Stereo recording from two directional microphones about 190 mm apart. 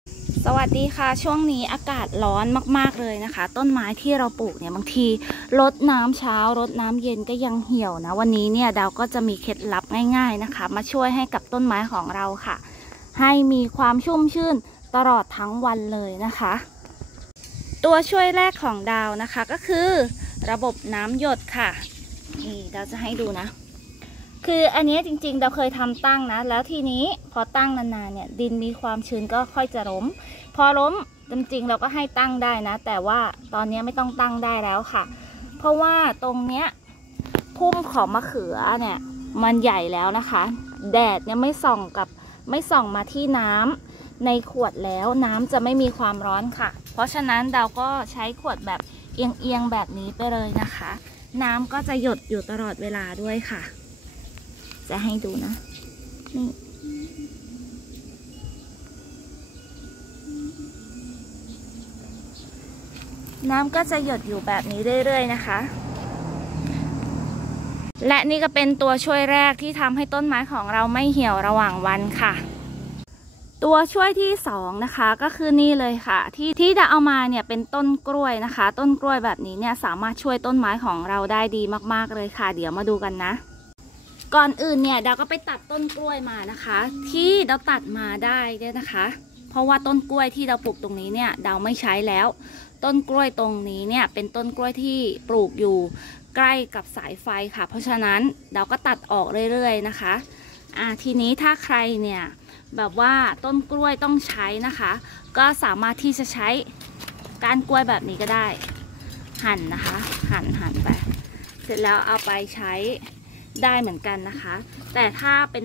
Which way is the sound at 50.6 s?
5° right (ahead or behind).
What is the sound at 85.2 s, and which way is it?
Speech, 60° left (ahead or behind).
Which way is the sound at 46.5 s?
15° left (ahead or behind).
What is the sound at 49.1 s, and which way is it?
Speech, 20° left (ahead or behind).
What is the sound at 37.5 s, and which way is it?
Speech, 10° left (ahead or behind).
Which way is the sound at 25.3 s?
10° left (ahead or behind).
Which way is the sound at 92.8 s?
50° left (ahead or behind).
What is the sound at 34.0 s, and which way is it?
Speech, 25° left (ahead or behind).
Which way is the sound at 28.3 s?
35° left (ahead or behind).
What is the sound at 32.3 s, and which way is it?
A woman's voice, 10° left (ahead or behind).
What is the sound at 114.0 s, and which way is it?
Speech, 60° left (ahead or behind).